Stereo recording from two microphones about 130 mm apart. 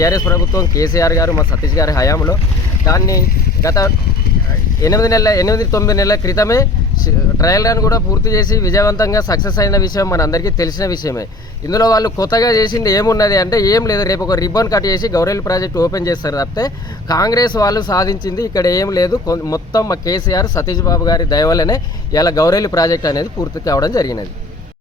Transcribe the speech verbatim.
TRS ప్రభుత్వం కేసీఆర్ గారు మా సతీష్ గారి హయాంలో దాన్ని గత ఎనిమిది నెలల ఎనిమిది తొమ్మిది నెలల క్రితమే ట్రయల్ రన్ కూడా పూర్తి చేసి విజయవంతంగా సక్సెస్ అయిన విషయం మనందరికీ తెలిసిన విషయమే. ఇందులో వాళ్ళు కొత్తగా చేసింది ఏమున్నది అంటే ఏం లేదు, రేపు ఒక రిబ్బన్ కట్ చేసి గౌరెల్లి ప్రాజెక్టు ఓపెన్ చేస్తారు తప్పితే కాంగ్రెస్ వాళ్ళు సాధించింది ఇక్కడ ఏం లేదు. మొత్తం మా కేసీఆర్ సతీష్ బాబు గారి దయ వల్లనే ఇలా గౌరెల్లి ప్రాజెక్ట్ అనేది పూర్తి కావడం జరిగినది.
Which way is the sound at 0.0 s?
25° left (ahead or behind).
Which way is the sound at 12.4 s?
30° left (ahead or behind).